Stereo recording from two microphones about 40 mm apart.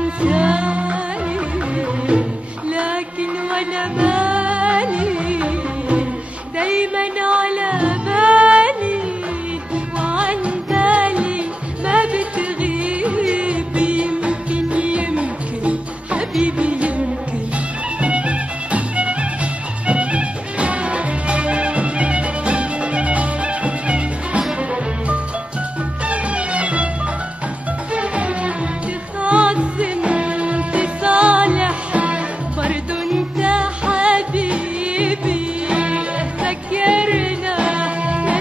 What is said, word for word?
لكن وانا بالي دايما على بالي وعن بالي ما بتغيب. يمكن يمكن حبيبي يمكن تخاصم تصالح برضو انت حبيبي. فكرنا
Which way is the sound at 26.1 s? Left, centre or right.
Right.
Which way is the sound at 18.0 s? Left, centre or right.
Right.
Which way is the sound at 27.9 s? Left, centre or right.
Right.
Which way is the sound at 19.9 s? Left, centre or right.
Right.